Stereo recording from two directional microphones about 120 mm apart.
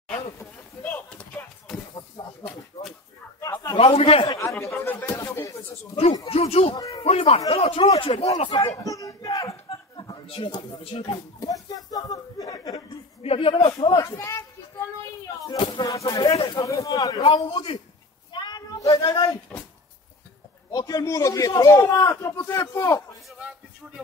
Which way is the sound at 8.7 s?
30° left (ahead or behind).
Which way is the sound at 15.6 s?
40° left (ahead or behind).